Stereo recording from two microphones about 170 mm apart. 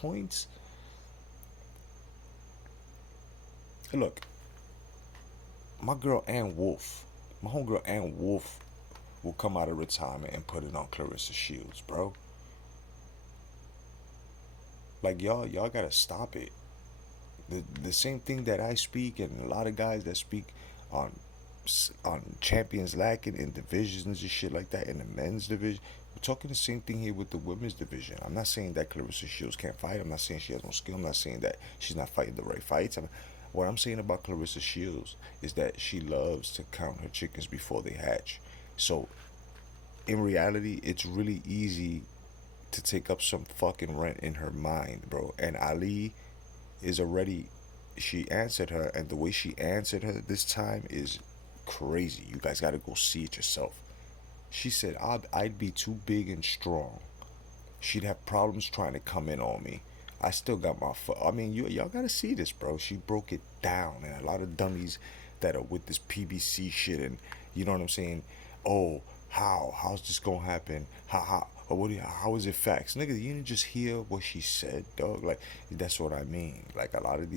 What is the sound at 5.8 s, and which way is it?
Speech, 40° left (ahead or behind).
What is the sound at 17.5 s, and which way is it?
Speech, 40° left (ahead or behind).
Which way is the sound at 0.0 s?
40° left (ahead or behind).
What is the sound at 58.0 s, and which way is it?
Speech, 45° left (ahead or behind).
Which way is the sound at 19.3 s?
45° left (ahead or behind).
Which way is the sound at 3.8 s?
45° left (ahead or behind).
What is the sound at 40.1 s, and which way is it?
Speech, 50° left (ahead or behind).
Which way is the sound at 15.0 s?
40° left (ahead or behind).